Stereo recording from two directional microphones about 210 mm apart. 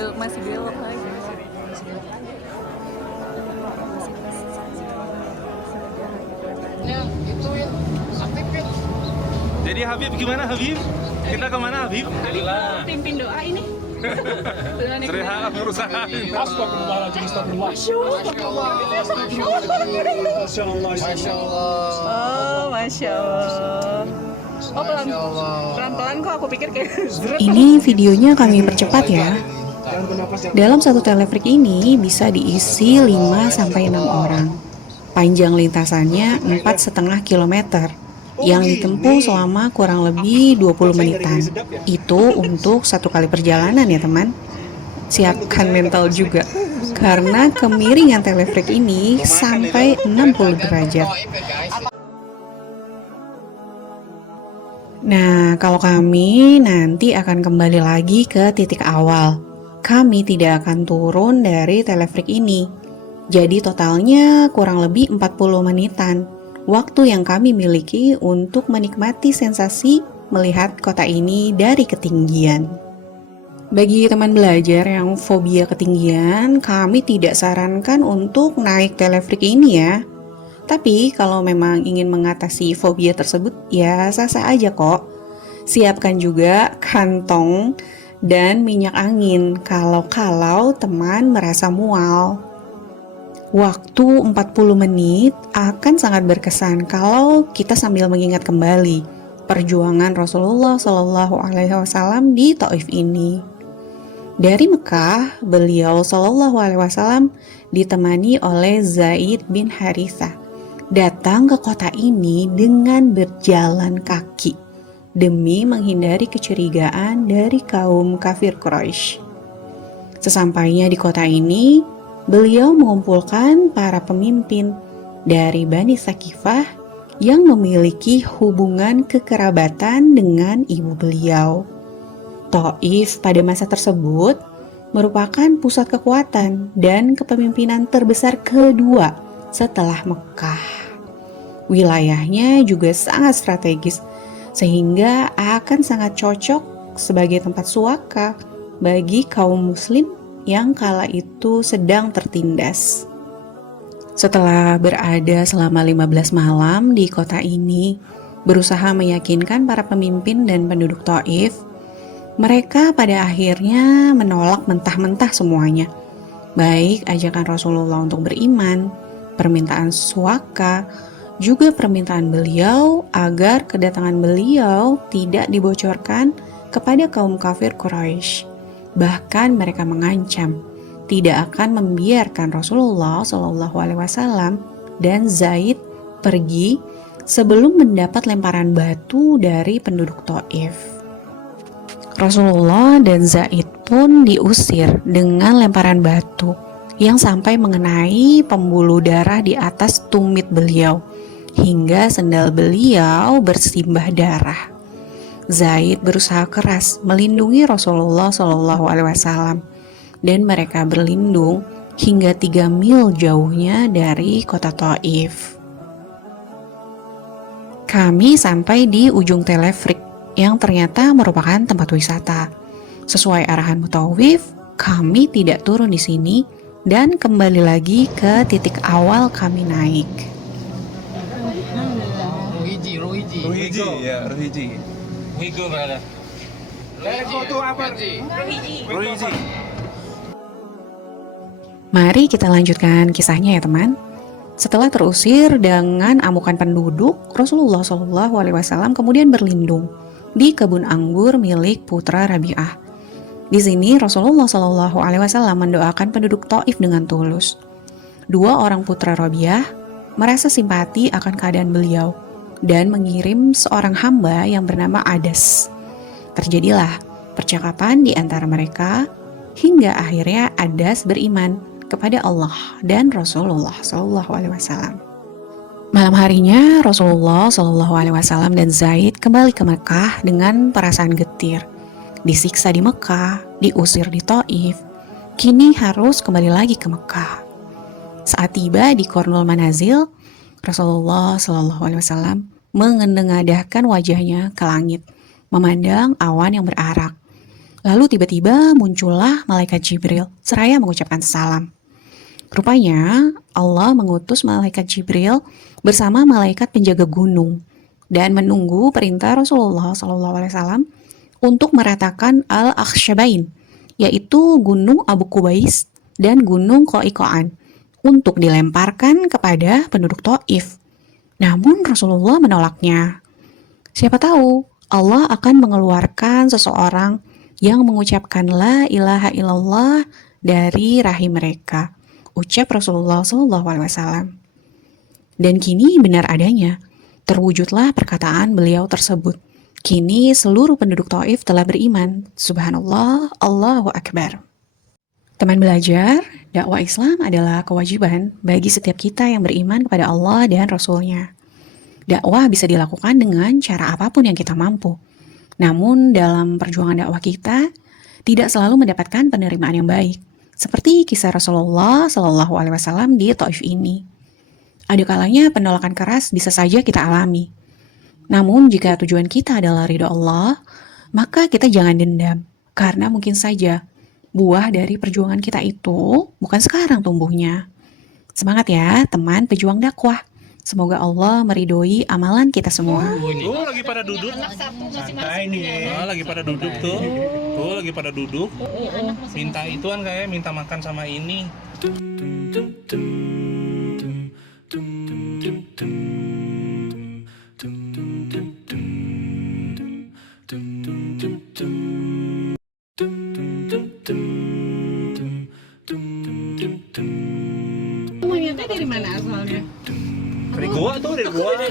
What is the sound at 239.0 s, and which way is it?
Speech, 20° right (ahead or behind).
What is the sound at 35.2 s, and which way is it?
A woman's voice, 40° left (ahead or behind).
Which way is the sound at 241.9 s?
50° left (ahead or behind).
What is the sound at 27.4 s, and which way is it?
A woman's voice, 40° left (ahead or behind).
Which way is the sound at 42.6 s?
35° left (ahead or behind).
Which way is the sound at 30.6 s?
40° left (ahead or behind).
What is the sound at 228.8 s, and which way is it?
Speech, 50° left (ahead or behind).